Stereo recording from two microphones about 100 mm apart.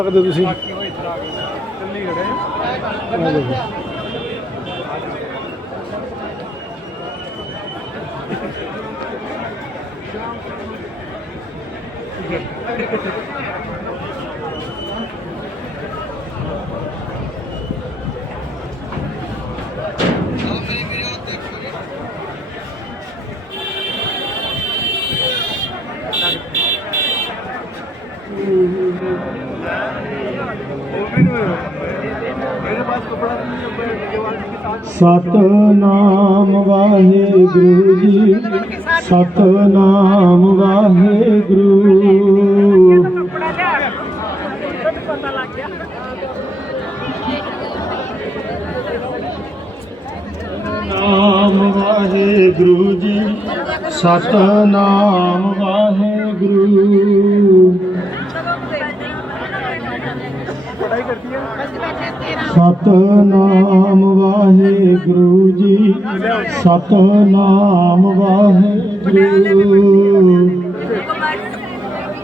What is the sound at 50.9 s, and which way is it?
Music, 45° right (ahead or behind).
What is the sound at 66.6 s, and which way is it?
Mantra, 40° right (ahead or behind).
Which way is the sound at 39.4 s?
25° right (ahead or behind).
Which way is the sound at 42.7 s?
20° right (ahead or behind).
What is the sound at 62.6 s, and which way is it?
Mantra, 35° right (ahead or behind).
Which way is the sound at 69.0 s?
20° left (ahead or behind).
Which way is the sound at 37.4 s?
40° left (ahead or behind).